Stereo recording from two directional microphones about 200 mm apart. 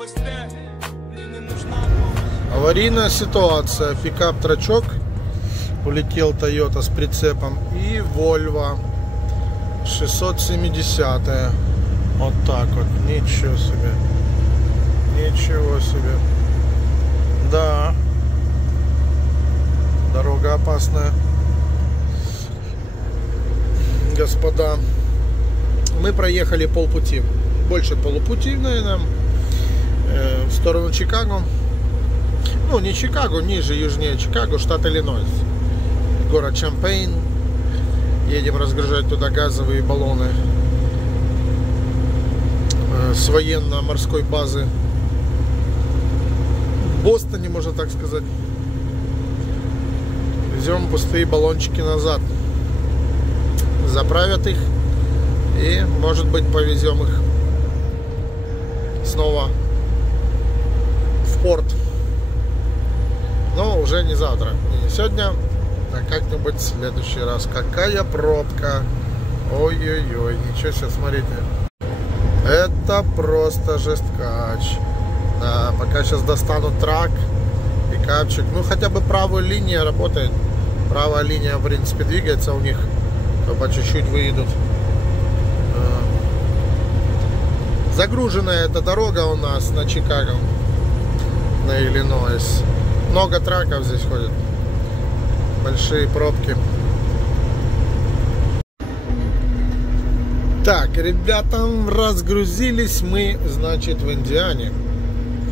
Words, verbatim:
Аварийная ситуация. Пикап-трачок. Улетел Toyota с прицепом. И Volvo шестьсот семьдесят. Вот так вот. Ничего себе. Ничего себе. Да. Дорога опасная. Господа. Мы проехали полпути. Больше полупути, наверное. Э, в сторону Чикаго. Ну, не Чикаго, ниже, южнее Чикаго, штат Иллинойс. Город Шампейн. Едем разгружать туда газовые баллоны э, с военно-морской базы в Бостоне, можно так сказать. Везем пустые баллончики назад. Заправят их. И, может быть, повезем их снова в порт. Но уже не завтра, не сегодня, а как-нибудь в следующий раз. Какая пробка! Ой-ой-ой, ничего себе, смотрите. Это просто жесткач. Да, пока сейчас достанут трак, пикапчик. Ну, хотя бы правая линия работает. Правая линия, в принципе, двигается у них. То по чуть-чуть выйдут. Загруженная эта дорога у нас на Чикаго, на Иллинойс. Много траков здесь ходит. Большие пробки. Так, ребята, разгрузились мы, значит, в Индиане.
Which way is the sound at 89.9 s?
30° left (ahead or behind).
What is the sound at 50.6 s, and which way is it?
Speech, 25° left (ahead or behind).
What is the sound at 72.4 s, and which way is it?
Speech, 15° left (ahead or behind).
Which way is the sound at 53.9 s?
25° left (ahead or behind).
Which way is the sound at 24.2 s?
25° left (ahead or behind).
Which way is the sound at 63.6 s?
25° left (ahead or behind).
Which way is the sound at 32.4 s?
25° left (ahead or behind).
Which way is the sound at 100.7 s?
30° left (ahead or behind).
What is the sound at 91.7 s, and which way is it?
Speech, 20° left (ahead or behind).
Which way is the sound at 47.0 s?
25° left (ahead or behind).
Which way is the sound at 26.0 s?
25° left (ahead or behind).